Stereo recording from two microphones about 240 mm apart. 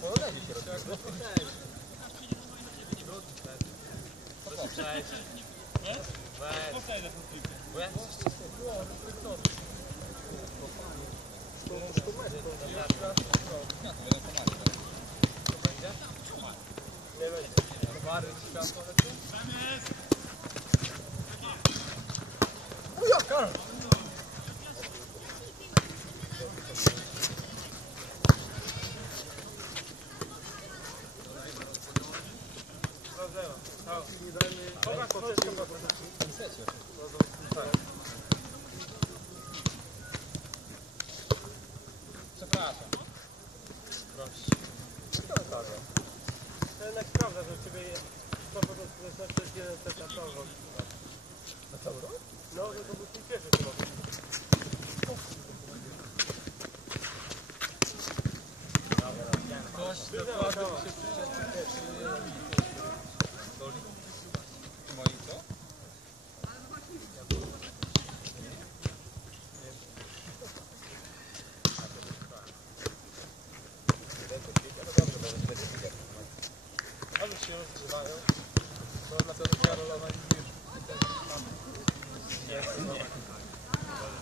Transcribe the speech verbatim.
Przepraszam. Proszę. To jednak prawda, że u Ciebie jest sto procent skuteczności, to jest jeden set na cały rok. Na cały rok? No, że to był twój pierwszy rok. Ktoś dokładnie się przyszedł do moim co? Ale się rozgrzewają, to na pewno Karola nie. Nie, nie.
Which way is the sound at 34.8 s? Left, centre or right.
Centre.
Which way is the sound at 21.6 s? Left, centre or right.
Centre.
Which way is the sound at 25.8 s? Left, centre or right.
Centre.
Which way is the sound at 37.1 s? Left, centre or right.
Centre.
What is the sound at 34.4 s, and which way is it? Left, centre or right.
Basketball bounce, centre.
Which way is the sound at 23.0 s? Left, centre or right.
Centre.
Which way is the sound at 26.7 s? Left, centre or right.
Centre.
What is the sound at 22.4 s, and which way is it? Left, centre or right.
Horse, centre.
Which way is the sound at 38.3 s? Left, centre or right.
Centre.